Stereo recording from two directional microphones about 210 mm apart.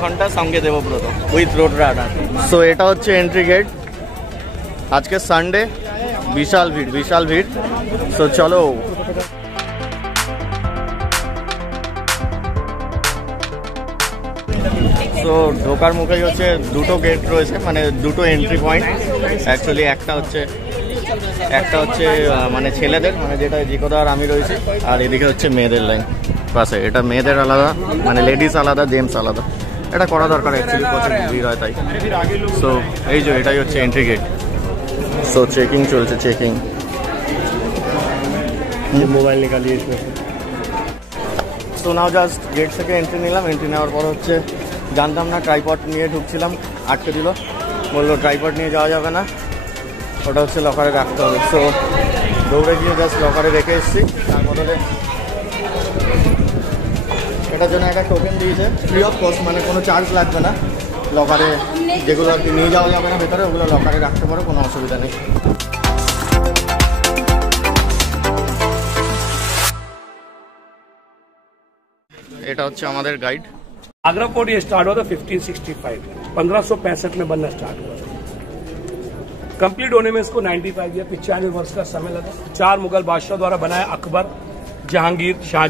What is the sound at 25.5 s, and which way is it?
Speech, 30° right (ahead or behind).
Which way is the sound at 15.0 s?
10° left (ahead or behind).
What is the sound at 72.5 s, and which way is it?
A man's voice, centre (ahead or behind).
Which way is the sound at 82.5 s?
10° left (ahead or behind).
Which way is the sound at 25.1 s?
50° right (ahead or behind).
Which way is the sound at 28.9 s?
15° right (ahead or behind).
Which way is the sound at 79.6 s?
10° right (ahead or behind).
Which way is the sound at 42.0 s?
15° left (ahead or behind).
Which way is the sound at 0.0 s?
Centre (ahead or behind).